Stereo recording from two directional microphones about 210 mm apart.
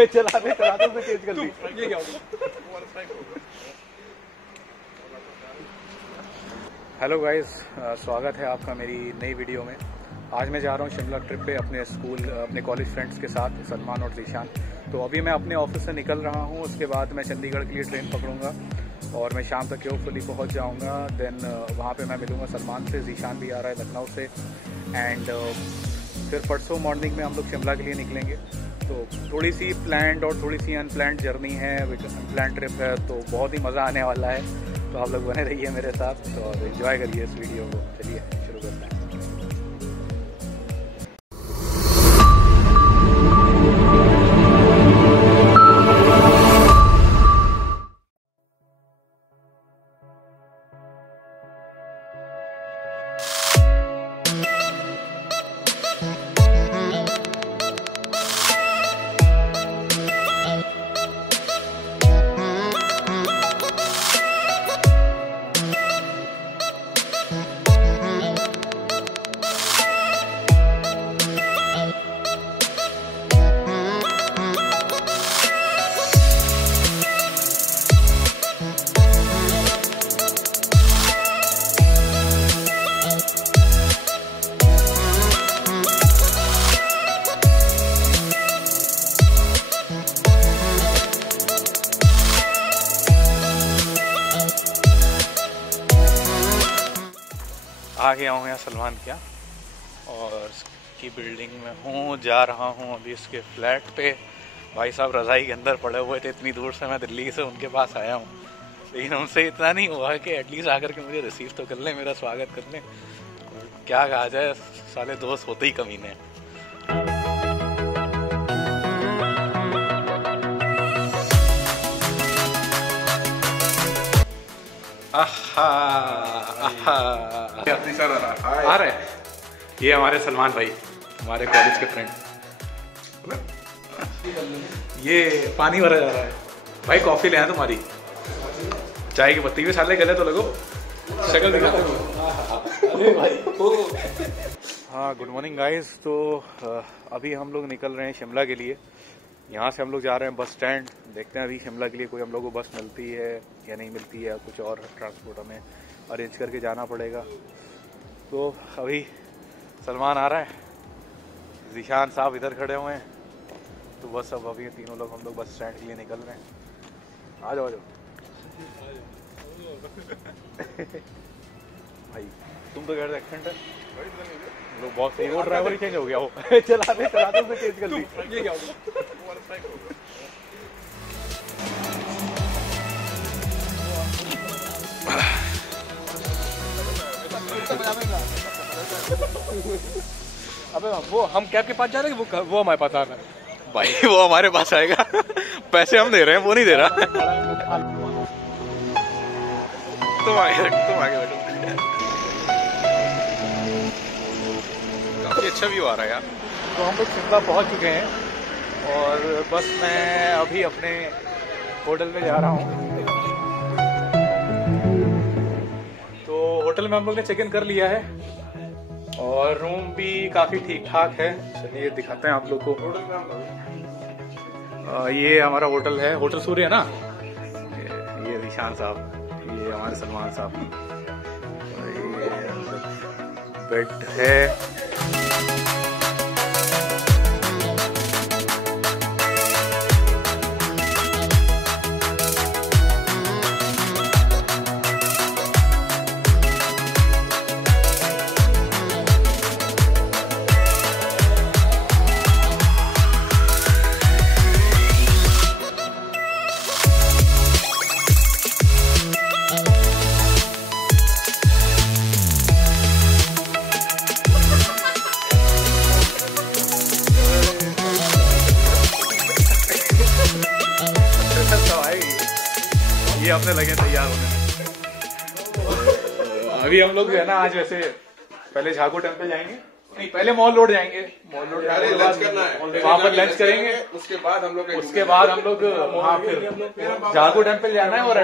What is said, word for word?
चला मैं चला तो मैं तेज कर ली। ये क्या हेलो गाइस, स्वागत है आपका मेरी नई वीडियो में। आज मैं जा रहा हूँ शिमला ट्रिप पे अपने स्कूल अपने कॉलेज फ्रेंड्स के साथ, सलमान और जीशान। तो अभी मैं अपने ऑफिस से निकल रहा हूँ, उसके बाद मैं चंडीगढ़ के लिए ट्रेन पकड़ूंगा और मैं शाम तक होपफुली पहुँच जाऊँगा। देन वहाँ पे मैं मिलूँगा सलमान से, जीशान भी आ रहा है लखनऊ से, एंड फिर परसों मॉर्निंग में हम लोग शिमला के लिए निकलेंगे। तो थोड़ी सी प्लान्ड और थोड़ी सी अनप्लान्ड जर्नी है, अनप्लान्ड ट्रिप है, तो बहुत ही मज़ा आने वाला है। तो आप लोग बने रहिए मेरे साथ और एंजॉय करिए इस वीडियो को। चलिए शुरू करते हैं। आ गया हूँ यहाँ सलमान क्या और इसकी बिल्डिंग में हूँ, जा रहा हूँ अभी इसके फ्लैट पे। भाई साहब रज़ाई के अंदर पड़े हुए थे, इतनी दूर से मैं दिल्ली से उनके पास आया हूँ, लेकिन उनसे इतना नहीं हुआ कि एटलीस्ट आकर के मुझे रिसीव तो कर लें, मेरा स्वागत कर लें। क्या कहा जाए, साले दोस्त होते ही कमीने। आहा आहा आ रहे ये हमारे सलमान भाई, हमारे कॉलेज के फ्रेंड। ये पानी भरा जा रहा है भाई, कॉफी ले आए तुम्हारी, चाय की पत्ती भी साले गले तो लगो, शक्ल दिखा। अरे भाई हाँ, गुड मॉर्निंग गाइस। तो अभी हम लोग निकल रहे हैं शिमला के लिए। यहाँ से हम लोग जा रहे हैं बस स्टैंड, देखते हैं अभी शिमला के लिए कोई हम लोग को बस मिलती है या नहीं मिलती है, कुछ और ट्रांसपोर्ट हमें अरेंज करके जाना पड़ेगा। तो अभी सलमान आ रहा है, जीशान साहब इधर खड़े हुए हैं, तो बस अब अभी तीनों लोग हम लोग बस स्टैंड के लिए निकल रहे हैं। आ जाओ आ जाओ भाई, तुम तो कह रहे एक्सेंट है लोग बहुत सही, वो ड्राइवर ही चेंज हो गया वो चला मैं चला तो चेंज कर ली। ये क्या अबे वो हम कैब के पास जा रहे हैं, वो वो हमारे पास आ रहा है भाई, वो हमारे पास आएगा, पैसे हम दे रहे हैं, वो नहीं दे रहा। तुम आगे तुम आगे बैठो, काफी अच्छा व्यू आ रहा है यार। तो हम लोग शिमला पहुंच चुके हैं और बस मैं अभी अपने होटल में जा रहा हूँ। तो होटल में हम लोग ने चेक इन कर लिया है और रूम भी काफी ठीक ठाक है। चलिए दिखाते हैं आप लोग को। आ, ये हमारा होटल है, होटल सूर्य है ना। ये, ये जीशान साहब, ये हमारे सलमान साहब, बेड है। ये अपने लगे तैयार होने में। अभी हम लोग है ना, आज वैसे पहले झाको टेम्पल जाएंगे, नहीं पहले मॉल रोड जाएंगे, मॉल रोड वहाँ पर लंच करेंगे, उसके बाद हम लोग उसके बाद हम लोग वहाँ फिर झाको टेम्पल जाना है और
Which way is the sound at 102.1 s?
5° left (ahead or behind).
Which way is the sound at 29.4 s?
15° right (ahead or behind).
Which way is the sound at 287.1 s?
10° left (ahead or behind).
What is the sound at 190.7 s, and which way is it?
Speech, 5° left (ahead or behind).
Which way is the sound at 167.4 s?
5° left (ahead or behind).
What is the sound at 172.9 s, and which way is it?
Speech, centre (ahead or behind).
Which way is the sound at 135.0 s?
Centre (ahead or behind).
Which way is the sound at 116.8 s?
Centre (ahead or behind).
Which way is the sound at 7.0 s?
10° right (ahead or behind).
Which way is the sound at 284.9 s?
10° left (ahead or behind).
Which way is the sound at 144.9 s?
10° right (ahead or behind).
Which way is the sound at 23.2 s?
10° right (ahead or behind).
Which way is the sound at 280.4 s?
5° left (ahead or behind).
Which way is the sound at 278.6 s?
Centre (ahead or behind).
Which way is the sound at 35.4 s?
10° right (ahead or behind).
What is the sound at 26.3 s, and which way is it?
Speech, 10° right (ahead or behind).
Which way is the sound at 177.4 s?
Centre (ahead or behind).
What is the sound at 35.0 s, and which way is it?
Speech, centre (ahead or behind).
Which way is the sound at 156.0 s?
10° right (ahead or behind).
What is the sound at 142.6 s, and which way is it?
Chuckle, 20° right (ahead or behind).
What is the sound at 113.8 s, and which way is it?
Speech, 10° left (ahead or behind).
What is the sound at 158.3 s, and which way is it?
Speech, 15° right (ahead or behind).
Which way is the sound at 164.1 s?
Centre (ahead or behind).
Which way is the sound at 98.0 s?
5° left (ahead or behind).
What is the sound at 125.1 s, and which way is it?
Speech, centre (ahead or behind).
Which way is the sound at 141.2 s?
25° right (ahead or behind).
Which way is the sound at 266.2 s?
Centre (ahead or behind).